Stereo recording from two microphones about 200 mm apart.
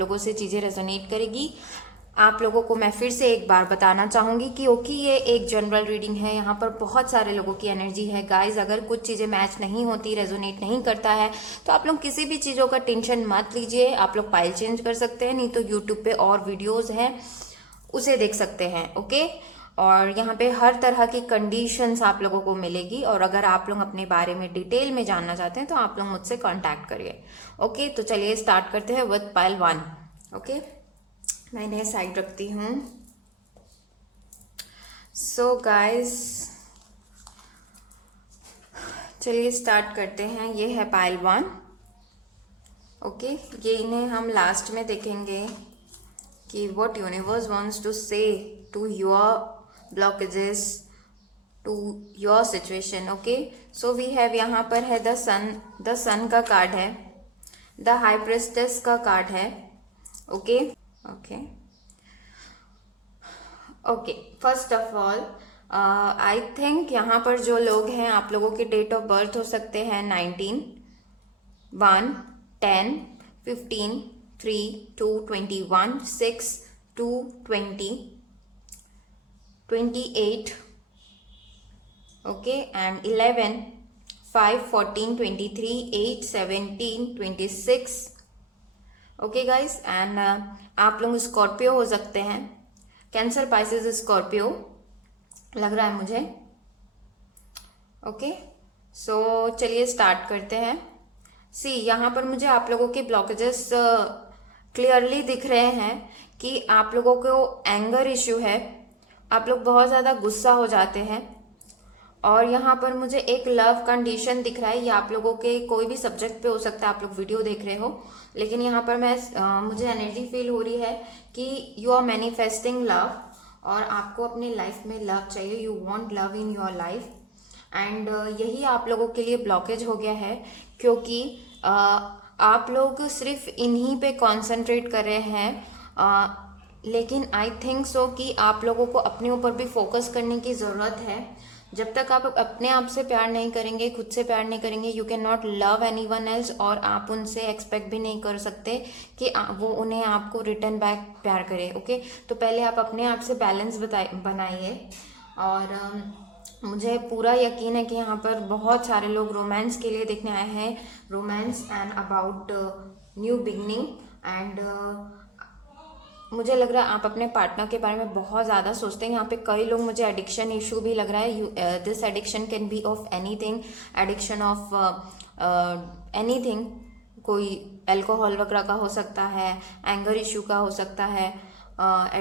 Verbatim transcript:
लोगों से चीज़ें रेजोनेट करेगी। आप लोगों को मैं फिर से एक बार बताना चाहूँगी कि ओके ये एक जनरल रीडिंग है, यहाँ पर बहुत सारे लोगों की एनर्जी है गाइज। अगर कुछ चीज़ें मैच नहीं होती, रेजोनेट नहीं करता है तो आप लोग किसी भी चीज़ों का टेंशन मत लीजिए। आप लोग फाइल चेंज कर सकते हैं, नहीं तो यूट्यूब पे और वीडियोज़ हैं उसे देख सकते हैं। ओके, और यहाँ पे हर तरह की कंडीशंस आप लोगों को मिलेगी। और अगर आप लोग अपने बारे में डिटेल में जानना चाहते हैं तो आप लोग मुझसे कांटेक्ट करिए। ओके, तो चलिए स्टार्ट करते हैं विद पाइल वन। ओके, मैं इन्हें साइड रखती हूँ। सो गाइस चलिए स्टार्ट करते हैं। ये है पाइल वन। ओके, ये इन्हें हम लास्ट में देखेंगे कि व्हाट यूनिवर्स वांट्स टू से to your blockages, to your situation. Okay, so we have यहाँ पर है द सन, द सन का कार्ड है, द हाई प्रिस्टेस का कार्ड है। Okay okay okay first of all I think यहाँ पर जो लोग हैं आप लोगों के डेट ऑफ बर्थ हो सकते हैं nineteen, one, ten, fifteen, three, to, twenty one, six, to, twenty, twenty-eight, okay, and eleven, five, fourteen, twenty-three, eight, seventeen, twenty-six, okay guys, and uh, आप लोग स्कॉर्पियो हो सकते हैं, कैंसर, पाइसेस, स्कॉर्पियो लग रहा है मुझे। ओके, सो चलिए स्टार्ट करते हैं। सी यहाँ पर मुझे आप लोगों के ब्लॉकेजेस क्लियरली uh, दिख रहे हैं कि आप लोगों को एंगर इश्यू है, आप लोग बहुत ज़्यादा गुस्सा हो जाते हैं। और यहाँ पर मुझे एक लव कंडीशन दिख रहा है। ये आप लोगों के कोई भी सब्जेक्ट पे हो सकता है, आप लोग वीडियो देख रहे हो, लेकिन यहाँ पर मैं आ, मुझे एनर्जी फील हो रही है कि यू आर मैनिफेस्टिंग लव और आपको अपने लाइफ में लव चाहिए। You want love in your life and यही आप लोगों के लिए ब्लॉकेज हो गया है, क्योंकि आ, आप लोग सिर्फ इन्हीं पे कॉन्सेंट्रेट कर रहे हैं। आ, लेकिन आई थिंक सो कि आप लोगों को अपने ऊपर भी फोकस करने की ज़रूरत है। जब तक आप अपने आप से प्यार नहीं करेंगे, खुद से प्यार नहीं करेंगे, you can not love any one else, और आप उनसे एक्सपेक्ट भी नहीं कर सकते कि वो उन्हें आपको रिटर्न बैक प्यार करे। ओके, तो पहले आप अपने आप से बैलेंस बनाइए। और um, मुझे पूरा यकीन है कि यहाँ पर बहुत सारे लोग रोमांस के लिए देखने आए हैं, romance and about new beginning. And मुझे लग रहा है आप अपने पार्टनर के बारे में बहुत ज़्यादा सोचते हैं। यहाँ पे कई लोग, मुझे एडिक्शन इशू भी लग रहा है। You this addiction can be of anything, addiction of anything, कोई अल्कोहल वगैरह का हो सकता है, एंगर इशू का हो सकता है, uh,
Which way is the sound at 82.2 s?
35° right (ahead or behind).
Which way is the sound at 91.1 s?
40° right (ahead or behind).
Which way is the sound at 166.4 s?
40° right (ahead or behind).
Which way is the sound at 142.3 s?
35° right (ahead or behind).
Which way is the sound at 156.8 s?
35° right (ahead or behind).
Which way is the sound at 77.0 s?
40° right (ahead or behind).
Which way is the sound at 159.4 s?
35° right (ahead or behind).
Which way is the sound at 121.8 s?
40° right (ahead or behind).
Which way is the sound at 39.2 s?
35° right (ahead or behind).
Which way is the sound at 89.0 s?
40° right (ahead or behind).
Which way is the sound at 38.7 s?
40° right (ahead or behind).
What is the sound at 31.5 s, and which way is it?
A woman's voice, 40° right (ahead or behind).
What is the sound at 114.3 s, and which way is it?
A woman's voice, 40° right (ahead or behind).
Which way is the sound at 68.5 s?
40° right (ahead or behind).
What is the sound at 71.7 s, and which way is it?
A woman's voice, 40° right (ahead or behind).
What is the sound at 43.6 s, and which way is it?
A woman's voice, 65° right (ahead or behind).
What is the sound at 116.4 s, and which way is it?
A woman's voice, 40° right (ahead or behind).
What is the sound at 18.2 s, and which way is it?
A woman's voice, 40° right (ahead or behind).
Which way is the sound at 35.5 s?
45° right (ahead or behind).